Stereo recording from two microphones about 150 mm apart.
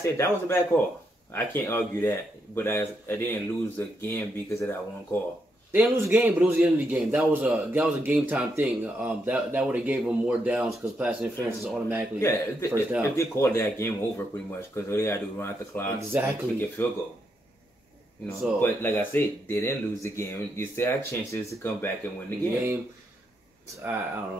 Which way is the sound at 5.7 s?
10° right (ahead or behind).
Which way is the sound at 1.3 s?
15° left (ahead or behind).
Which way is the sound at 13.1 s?
15° left (ahead or behind).